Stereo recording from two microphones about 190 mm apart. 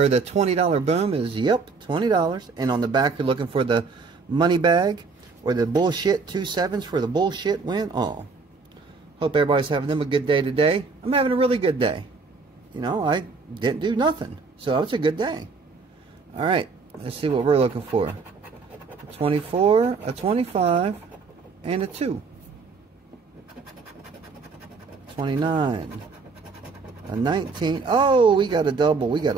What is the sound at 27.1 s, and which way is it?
Speech, 25° right (ahead or behind).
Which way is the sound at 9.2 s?
25° right (ahead or behind).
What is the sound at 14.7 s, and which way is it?
Speech, 25° right (ahead or behind).